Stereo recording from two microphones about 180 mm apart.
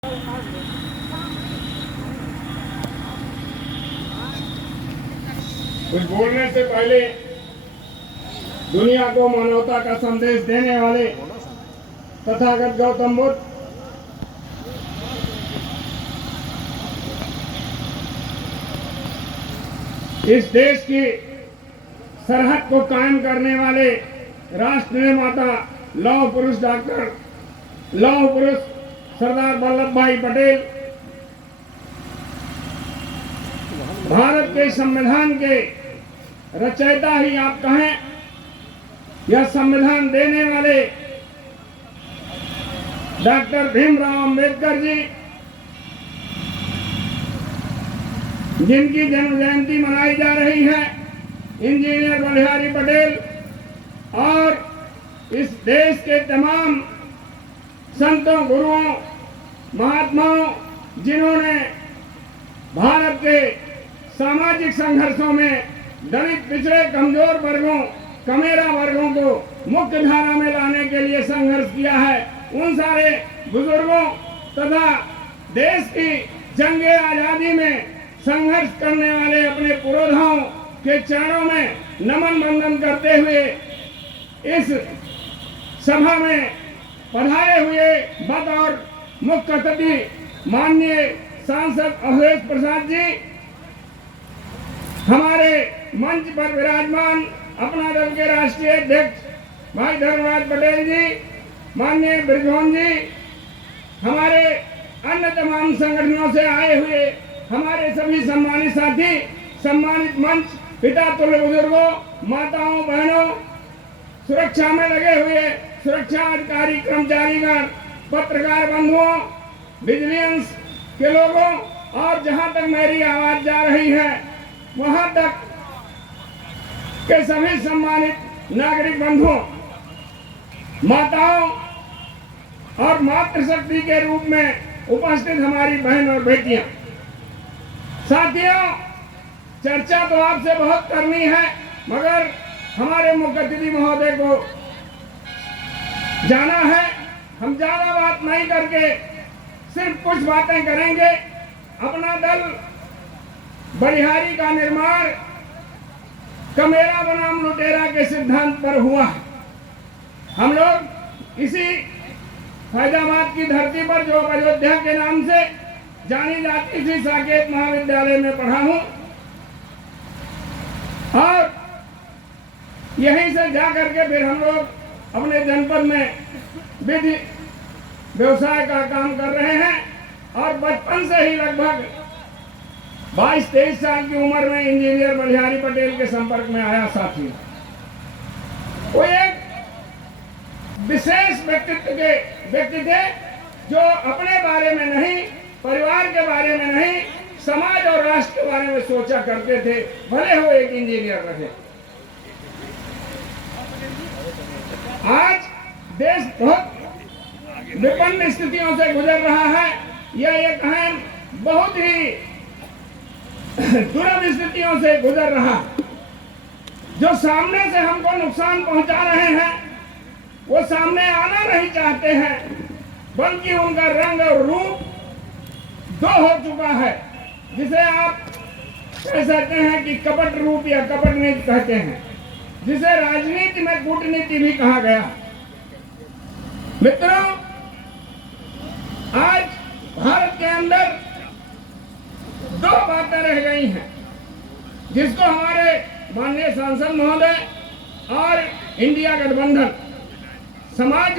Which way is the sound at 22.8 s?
50° right (ahead or behind).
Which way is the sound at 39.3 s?
45° right (ahead or behind).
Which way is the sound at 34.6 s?
45° right (ahead or behind).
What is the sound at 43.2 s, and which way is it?
A man's voice, 40° right (ahead or behind).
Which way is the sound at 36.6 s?
45° right (ahead or behind).